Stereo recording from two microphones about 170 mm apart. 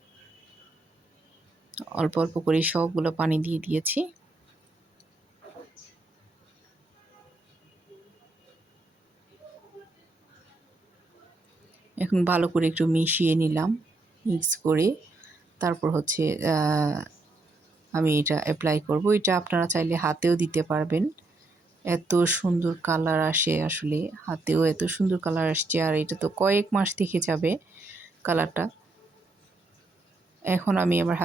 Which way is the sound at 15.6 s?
15° right (ahead or behind).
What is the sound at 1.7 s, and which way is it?
Speech, 10° right (ahead or behind).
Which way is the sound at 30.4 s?
15° right (ahead or behind).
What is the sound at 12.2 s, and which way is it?
Speech, 10° right (ahead or behind).